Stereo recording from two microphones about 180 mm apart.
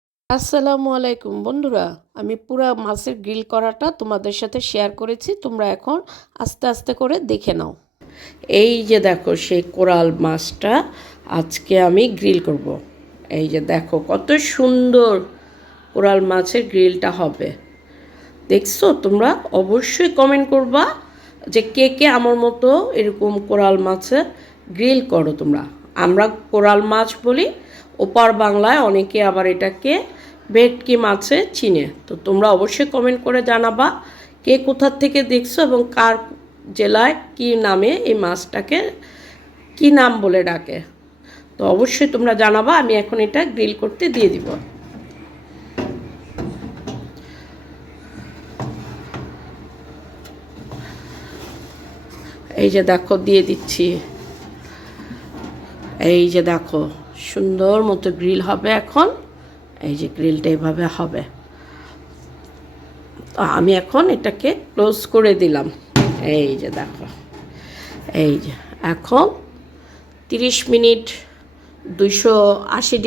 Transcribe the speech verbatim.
আসসালামু আলাইকুম বন্ধুরা, আমি পুরা মাছের গ্রিল করাটা তোমাদের সাথে শেয়ার করেছি। তোমরা এখন আস্তে আস্তে করে দেখে নাও। এই যে দেখো সেই কোরাল মাছটা আজকে আমি গ্রিল করব। এই যে দেখো কত সুন্দর কোরাল মাছের গ্রিলটা হবে। দেখছো তোমরা? অবশ্যই কমেন্ট করবা যে কে কে আমার মতো এরকম কোরাল মাছের গ্রিল করো তোমরা। আমরা কোরাল মাছ বলি, ওপার বাংলায় অনেকে আবার এটাকে ভেটকি মাছে চিনে। তো তোমরা অবশ্যই কমেন্ট করে জানাবা কে কোথার থেকে দেখছো এবং কার জেলায় কি নামে এই মাছটাকে কি নাম বলে ডাকে। তো অবশ্যই তোমরা জানাবা। আমি এখন এটা গ্রিল করতে দিয়ে দিব। এই যে দেখো দিয়ে দিচ্ছি। এই যে দেখো সুন্দর মতো গ্রিল হবে এখন। এই যে গ্রিলটা এভাবে হবে। তো আমি এখন এটাকে ক্লোজ করে দিলাম। এই যে দেখো, এই যে এখন তিরিশ মিনিট দুইশো আশি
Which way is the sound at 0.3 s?
35° right (ahead or behind).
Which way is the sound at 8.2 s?
Centre (ahead or behind).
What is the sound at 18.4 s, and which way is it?
Speech, centre (ahead or behind).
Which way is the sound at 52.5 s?
Centre (ahead or behind).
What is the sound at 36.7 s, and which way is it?
A woman's voice, 5° left (ahead or behind).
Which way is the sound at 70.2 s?
5° right (ahead or behind).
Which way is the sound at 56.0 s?
Centre (ahead or behind).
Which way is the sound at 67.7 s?
Centre (ahead or behind).